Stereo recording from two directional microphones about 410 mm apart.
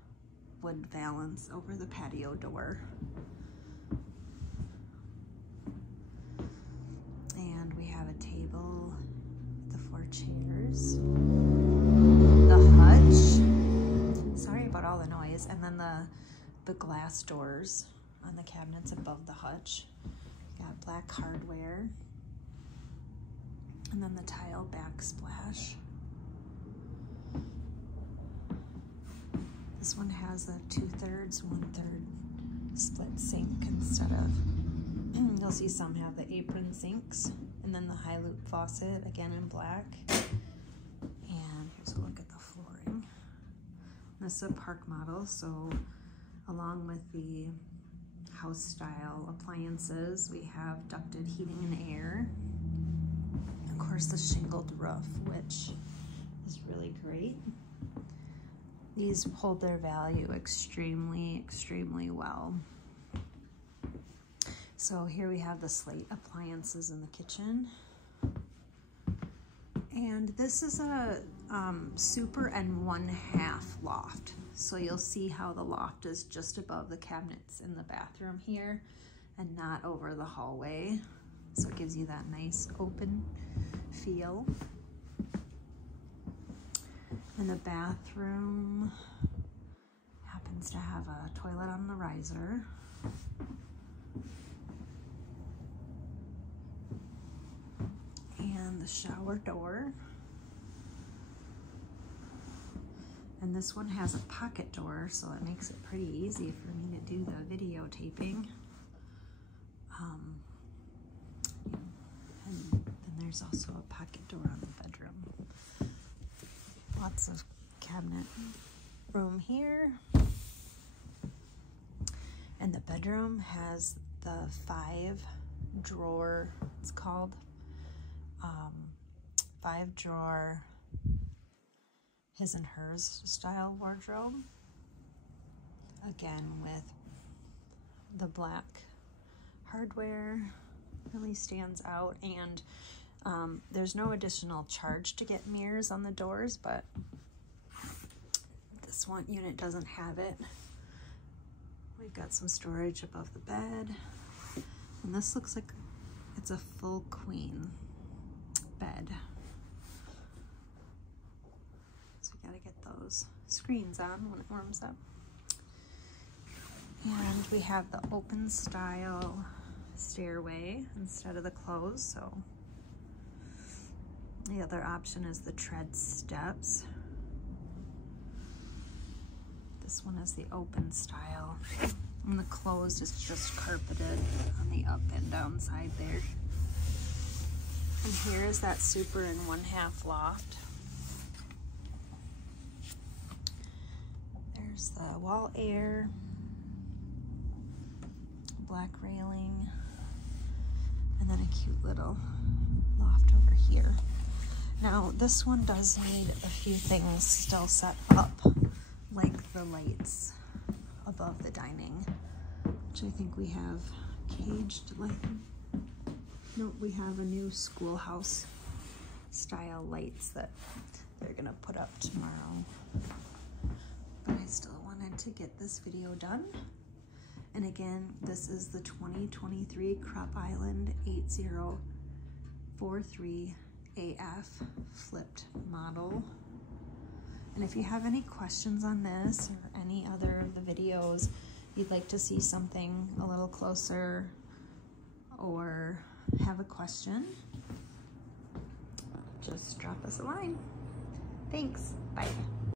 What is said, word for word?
wood valance over the patio door. And we have a table, the four chairs, the hutch, sorry about all the noise, and then the, the glass doors on the cabinets above the hutch. Got black hardware, and then the tile backsplash. This one has a two-thirds, one-third split sink instead of, you'll see some have the apron sinks, and then the high loop faucet, again in black. And here's a look at the flooring. This is a park model, so along with the house style appliances, we have ducted heating and air. Of course, the shingled roof, which is really great. These hold their value extremely, extremely well. So here we have the slate appliances in the kitchen. And this is a um, super and one half loft. So you'll see how the loft is just above the cabinets in the bathroom here and not over the hallway. So it gives you that nice open feel. And the bathroom happens to have a toilet on the riser. And the shower door. And this one has a pocket door, so it makes it pretty easy for me to do the videotaping. Um, and then there's also a pocket door on the bedroom. Lots of cabinet room here. And the bedroom has the five drawer, it's called, um, five drawer his and hers style wardrobe. Again, with the black hardware, really stands out. And Um, there's no additional charge to get mirrors on the doors, but this one unit doesn't have it. We've got some storage above the bed, and this looks like it's a full queen bed. So we gotta get those screens on when it warms up. And we have the open style stairway instead of the closed, so the other option is the tread steps. This one is the open style, and the closed is just carpeted on the up and down side there. And here is that super and one half loft. There's the wall air, black railing, and then a cute little loft over here. Now, this one does need a few things still set up, like the lights above the dining, which I think we have caged lighting. No, we have a new schoolhouse style lights that they're gonna put up tomorrow. But I still wanted to get this video done. And again, this is the twenty twenty-three Crop Island eight zero four three A F flipped model. And if you have any questions on this or any other of the videos, you'd like to see something a little closer or have a question, just drop us a line. Thanks. Bye.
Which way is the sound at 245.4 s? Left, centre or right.
Left.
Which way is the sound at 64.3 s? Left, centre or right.
Centre.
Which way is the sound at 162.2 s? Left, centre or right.
Centre.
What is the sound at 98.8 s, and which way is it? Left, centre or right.
A woman's voice, centre.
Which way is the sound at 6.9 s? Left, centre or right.
Centre.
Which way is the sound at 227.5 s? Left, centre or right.
Centre.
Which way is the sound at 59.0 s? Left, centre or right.
Centre.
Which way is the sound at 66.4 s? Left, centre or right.
Centre.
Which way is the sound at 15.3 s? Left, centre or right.
Centre.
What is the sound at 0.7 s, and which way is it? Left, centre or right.
Speech, centre.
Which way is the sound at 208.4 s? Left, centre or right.
Centre.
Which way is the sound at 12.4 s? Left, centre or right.
Centre.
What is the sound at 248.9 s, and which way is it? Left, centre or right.
Speech, centre.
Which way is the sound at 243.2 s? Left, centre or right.
Left.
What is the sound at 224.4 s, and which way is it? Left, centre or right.
A woman's voice, centre.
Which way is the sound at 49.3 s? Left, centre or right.
Centre.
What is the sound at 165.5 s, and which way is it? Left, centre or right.
Clicking, centre.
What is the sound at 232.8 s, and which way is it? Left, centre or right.
A woman's voice, centre.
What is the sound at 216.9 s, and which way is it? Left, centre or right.
Speech, centre.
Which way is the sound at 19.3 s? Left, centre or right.
Centre.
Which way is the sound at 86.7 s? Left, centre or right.
Centre.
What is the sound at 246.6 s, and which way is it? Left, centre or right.
A woman's voice, centre.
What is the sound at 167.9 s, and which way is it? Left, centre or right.
Speech, centre.